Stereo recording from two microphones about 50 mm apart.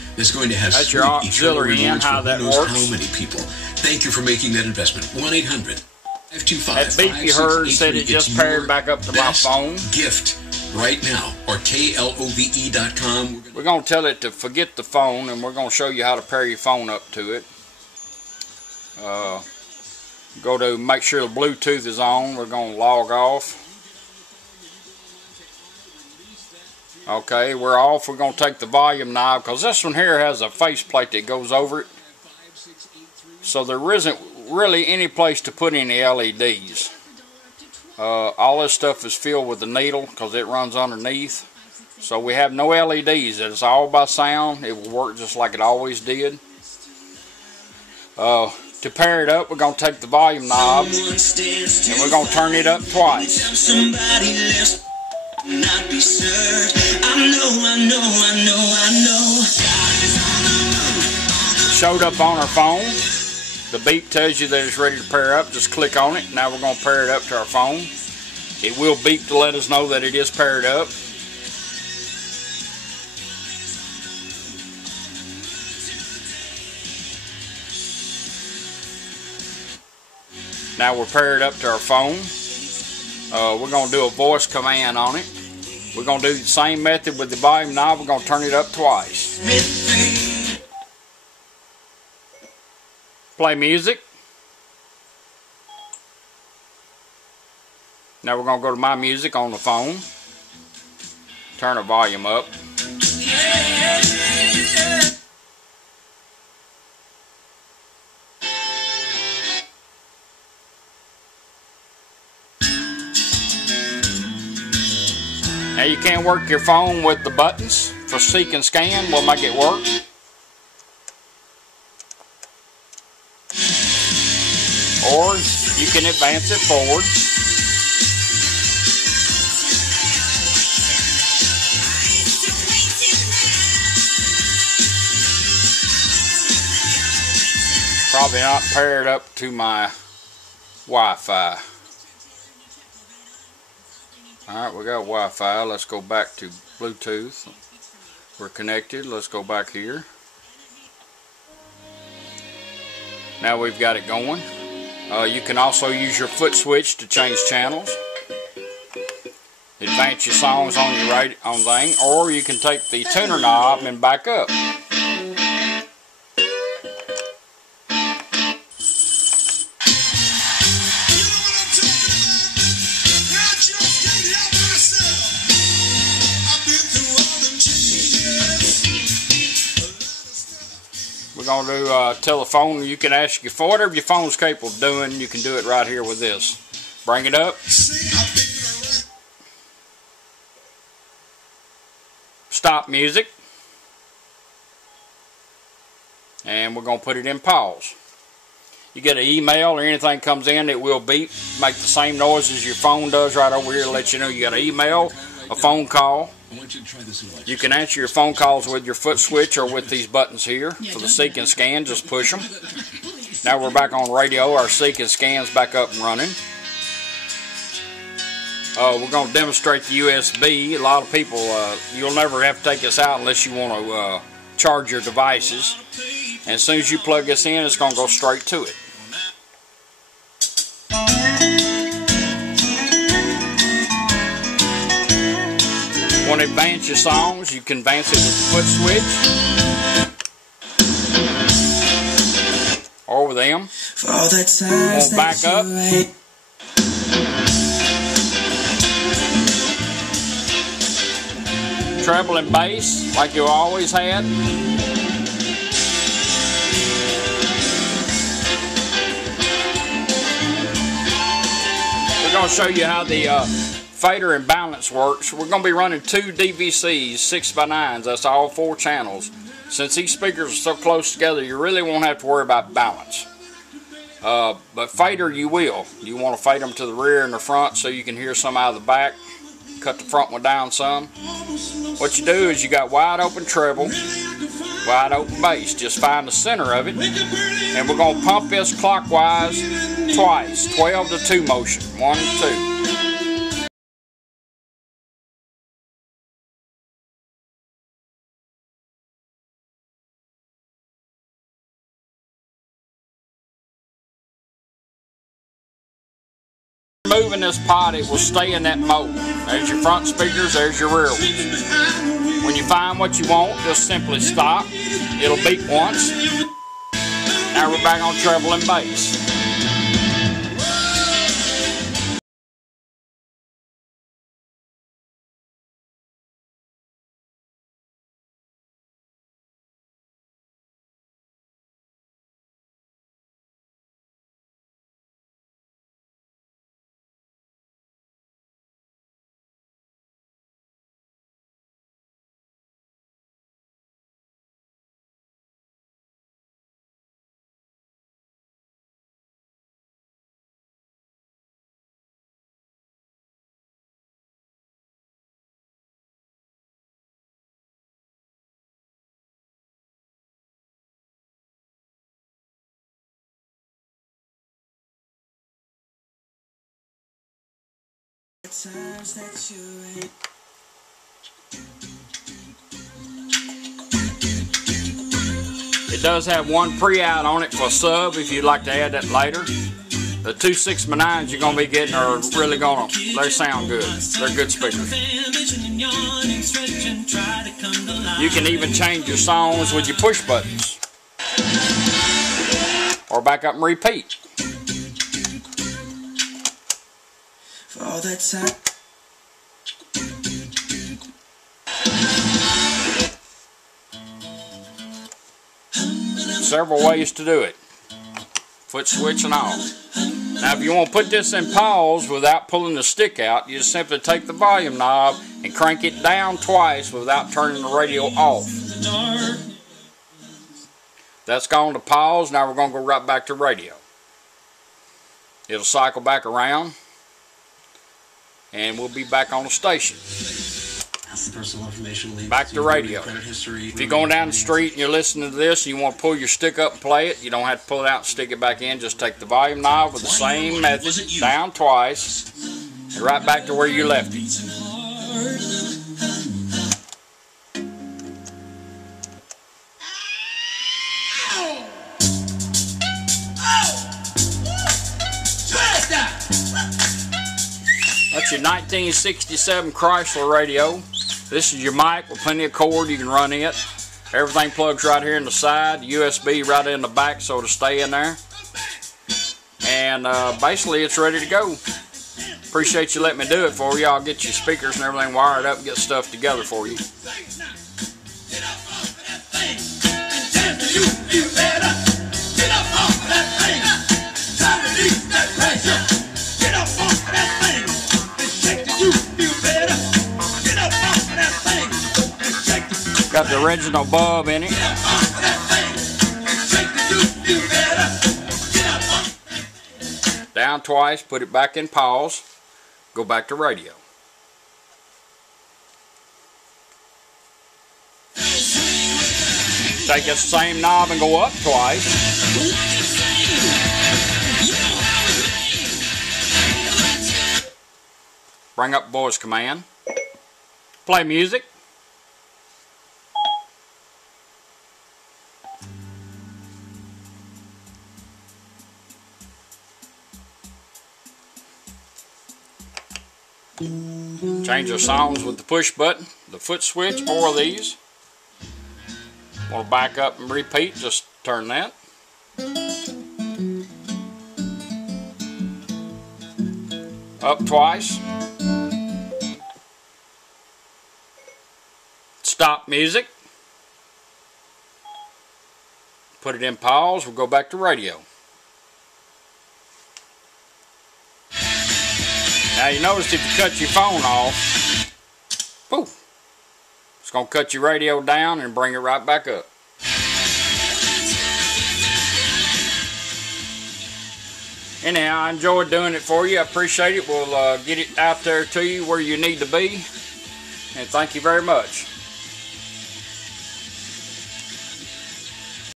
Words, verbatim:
that's going to have that's sweet eternal rewards for who knows works. how many people. Thank you for making that investment. one eight hundred, five two five, five six eight three. That beep you heard said it just paired back up to my phone. Gift right now, or K L O V E dot com. We're going to tell it to forget the phone, and we're going to show you how to pair your phone up to it. Uh, go to make sure the Bluetooth is on. We're going to log off. Okay, we're off. We're going to take the volume knob, because this one here has a faceplate that goes over it. So there isn't really any place to put any L E Ds. Uh, all this stuff is filled with the needle because it runs underneath. So we have no L E Ds. It's all by sound. It will work just like it always did. Uh, to pair it up, we're going to take the volume knob and we're going to turn it up twice. Not be served. I know, I know, I know, I know. Showed up on our phone. The beep tells you that it's ready to pair up. Just click on it. Now we're going to pair it up to our phone. It will beep to let us know that it is paired up. Now we're paired up to our phone. Uh, we're going to do a voice command on it. We're going to do the same method with the volume knob. We're going to turn it up twice. Play music. Now we're going to go to My Music on the phone. Turn the volume up. Now you can't work your phone with the buttons. For seek and scan, we'll make it work. Or you can advance it forward. Probably not paired up to my Wi-Fi. Alright, we got Wi-Fi. Let's go back to Bluetooth. We're connected. Let's go back here. Now we've got it going. Uh, you can also use your foot switch to change channels. Advance your songs on your right on thing, or you can take the tuner knob and back up. We're going to uh, tell the phone, you can ask you for whatever your phone's capable of doing, you can do it right here with this. Bring it up. Stop music. And we're going to put it in pause. You get an email or anything comes in, it will beep, make the same noise as your phone does right over here to let you know you got an email, a phone call. I want you to try this in you can answer your phone calls with your foot switch or with these buttons here. For the seek and scan, just push them. Now we're back on radio. Our seek and scan's back up and running. Uh, we're going to demonstrate the U S B. A lot of people, uh, you'll never have to take this out unless you want to uh, charge your devices. And as soon as you plug this in, it's going to go straight to it. Want to advance your songs, you can advance it with the foot switch or with them. Want back up. Treble and bass like you always had. We're going to show you how the uh, fader and balance works. We're going to be running two D V Cs, six by nines, that's all four channels. Since these speakers are so close together, you really won't have to worry about balance. Uh, but fader you will. You want to fade them to the rear and the front so you can hear some out of the back. Cut the front one down some. What you do is you got wide open treble, wide open bass. Just find the center of it. And we're going to pump this clockwise twice, twelve to two motion, one and two. Moving this pot, it will stay in that mold. There's your front speakers, there's your rear ones. When you find what you want, just simply stop. It'll beep once. Now we're back on treble and bass. Times that you're in. It does have one pre-out on it for sub if you'd like to add that later. The two six by nines you're going to be getting are really going to, they sound good. They're good speakers. You can even change your songs with your push buttons. Or back up and repeat. All that time. Several ways to do it. Foot switch and all. Now if you want to put this in pause without pulling the stick out, you just simply take the volume knob and crank it down twice without turning the radio off. That's gone to pause. Now we're going to go right back to radio. It'll cycle back around. And we'll be back on the station. That's the personal information link. Back to radio. If you're going down the street and you're listening to this and you want to pull your stick up and play it, you don't have to pull it out and stick it back in. Just take the volume knob with the same method, down twice, and right back to where you left it. That's your nineteen sixty-seven Chrysler radio. This is your mic with plenty of cord, you can run it. Everything plugs right here in the side, the U S B right in the back so it'll stay in there. And uh, basically it's ready to go. Appreciate you letting me do it for you. I'll get your speakers and everything wired up and get stuff together for you. Got the original bulb in it. Down twice, put it back in pause, go back to radio. Take that same knob and go up twice. Bring up voice command. Play music. Change your songs with the push button, the foot switch, or these. Want to back up and repeat, just turn that. Up twice. Stop music. Put it in pause, we'll go back to radio. Now you notice if you cut your phone off, poof, it's going to cut your radio down and bring it right back up. Anyhow, I enjoyed doing it for you. I appreciate it. We'll uh, get it out there to you where you need to be. And thank you very much.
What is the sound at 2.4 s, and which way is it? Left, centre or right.
Speech, centre.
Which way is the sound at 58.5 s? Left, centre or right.
Right.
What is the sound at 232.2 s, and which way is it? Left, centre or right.
Music, centre.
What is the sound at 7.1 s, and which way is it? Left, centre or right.
Speech, left.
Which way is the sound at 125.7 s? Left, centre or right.
Left.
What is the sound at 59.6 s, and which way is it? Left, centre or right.
Music, centre.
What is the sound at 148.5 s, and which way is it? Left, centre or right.
Speech, left.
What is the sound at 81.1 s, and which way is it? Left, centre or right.
Speech, left.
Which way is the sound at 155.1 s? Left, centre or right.
Left.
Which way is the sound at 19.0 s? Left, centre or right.
Left.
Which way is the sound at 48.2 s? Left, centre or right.
Left.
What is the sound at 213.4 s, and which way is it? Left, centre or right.
Speech, left.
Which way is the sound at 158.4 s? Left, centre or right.
Centre.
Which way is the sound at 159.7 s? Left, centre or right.
Left.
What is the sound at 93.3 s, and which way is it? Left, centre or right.
Speech, left.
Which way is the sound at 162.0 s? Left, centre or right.
Left.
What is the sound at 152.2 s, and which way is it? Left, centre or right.
Music, centre.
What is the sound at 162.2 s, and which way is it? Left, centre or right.
Speech, left.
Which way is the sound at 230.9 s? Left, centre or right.
Centre.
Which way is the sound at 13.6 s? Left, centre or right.
Left.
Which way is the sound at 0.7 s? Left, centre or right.
Left.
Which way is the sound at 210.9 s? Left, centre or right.
Left.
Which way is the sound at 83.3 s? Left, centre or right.
Left.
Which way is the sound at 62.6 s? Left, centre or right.
Left.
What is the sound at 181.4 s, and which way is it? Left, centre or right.
Speech, left.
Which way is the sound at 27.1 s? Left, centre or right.
Left.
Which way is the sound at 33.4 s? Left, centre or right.
Left.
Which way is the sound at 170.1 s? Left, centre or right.
Centre.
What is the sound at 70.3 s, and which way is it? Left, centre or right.
Speech, left.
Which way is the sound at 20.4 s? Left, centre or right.
Left.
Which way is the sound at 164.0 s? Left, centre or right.
Left.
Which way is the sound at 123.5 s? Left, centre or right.
Centre.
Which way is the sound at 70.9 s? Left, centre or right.
Centre.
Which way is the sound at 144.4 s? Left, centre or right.
Left.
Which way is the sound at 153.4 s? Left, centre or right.
Left.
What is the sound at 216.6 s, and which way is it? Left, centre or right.
Music, centre.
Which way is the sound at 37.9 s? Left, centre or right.
Left.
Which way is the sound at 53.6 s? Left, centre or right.
Centre.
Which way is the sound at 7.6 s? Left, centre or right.
Left.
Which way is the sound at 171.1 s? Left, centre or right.
Right.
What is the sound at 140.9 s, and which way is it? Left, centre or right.
Speech, left.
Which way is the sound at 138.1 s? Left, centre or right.
Left.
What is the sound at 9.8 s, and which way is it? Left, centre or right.
Speech, centre.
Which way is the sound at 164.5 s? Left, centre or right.
Centre.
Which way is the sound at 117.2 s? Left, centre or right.
Left.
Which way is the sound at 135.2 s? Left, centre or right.
Right.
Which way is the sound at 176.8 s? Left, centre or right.
Centre.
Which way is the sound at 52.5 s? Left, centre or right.
Left.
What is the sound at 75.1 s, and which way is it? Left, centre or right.
Music, centre.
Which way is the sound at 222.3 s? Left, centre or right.
Left.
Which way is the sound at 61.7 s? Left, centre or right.
Left.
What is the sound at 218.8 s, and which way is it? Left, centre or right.
Speech, left.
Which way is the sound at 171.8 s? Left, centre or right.
Centre.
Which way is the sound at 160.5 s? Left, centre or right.
Left.